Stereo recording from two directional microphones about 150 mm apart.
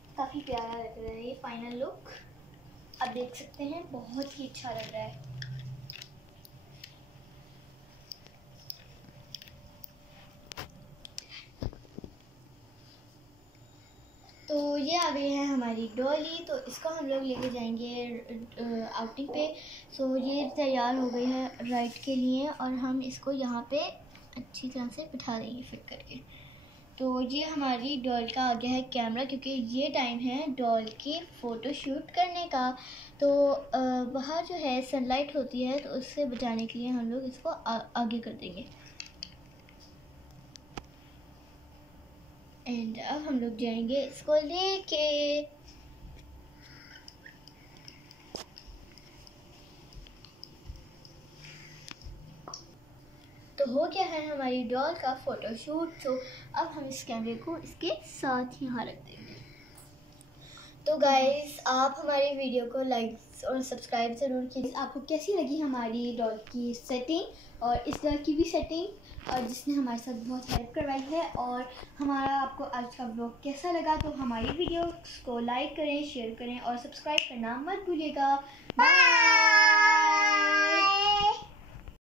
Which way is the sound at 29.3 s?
90° right.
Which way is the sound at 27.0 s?
45° right (ahead or behind).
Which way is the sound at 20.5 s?
10° right (ahead or behind).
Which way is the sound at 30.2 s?
35° right (ahead or behind).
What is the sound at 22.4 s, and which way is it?
A woman's voice, 30° right (ahead or behind).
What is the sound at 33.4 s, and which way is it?
A child's voice, 20° right (ahead or behind).